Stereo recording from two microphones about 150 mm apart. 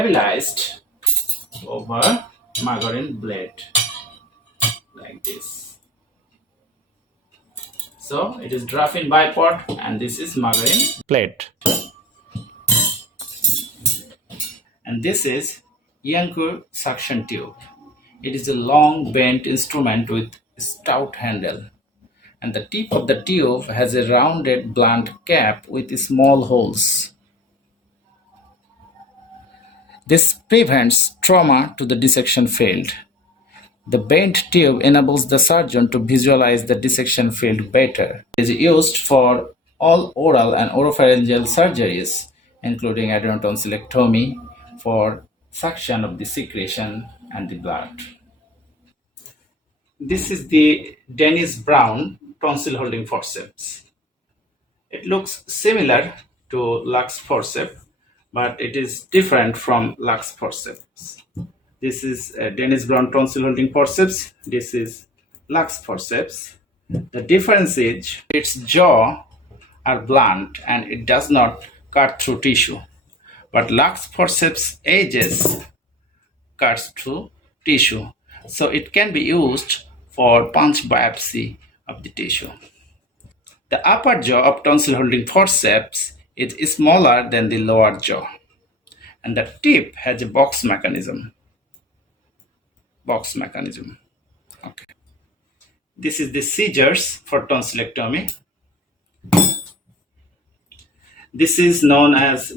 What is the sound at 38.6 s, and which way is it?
Speech, 45° left (ahead or behind).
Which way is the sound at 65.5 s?
50° left (ahead or behind).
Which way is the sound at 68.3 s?
70° left (ahead or behind).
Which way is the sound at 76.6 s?
75° left (ahead or behind).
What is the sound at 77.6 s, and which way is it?
Speech, 90° left.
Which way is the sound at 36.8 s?
65° left (ahead or behind).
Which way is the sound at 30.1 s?
90° left.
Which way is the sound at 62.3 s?
65° left (ahead or behind).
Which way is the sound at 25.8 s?
60° left (ahead or behind).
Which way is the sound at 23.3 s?
90° left.